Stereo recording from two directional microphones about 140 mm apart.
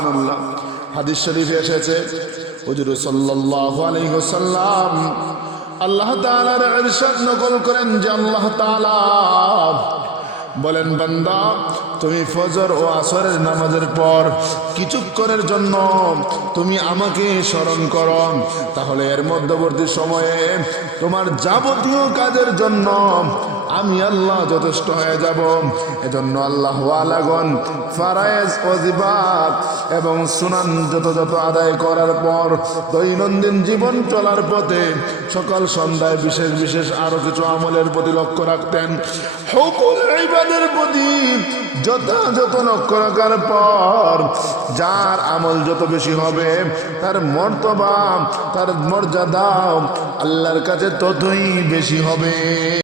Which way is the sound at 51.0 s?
20° right (ahead or behind).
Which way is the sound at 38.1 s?
50° right (ahead or behind).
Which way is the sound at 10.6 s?
60° right (ahead or behind).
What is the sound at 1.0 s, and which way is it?
A man's voice, 40° right (ahead or behind).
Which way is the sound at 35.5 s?
40° right (ahead or behind).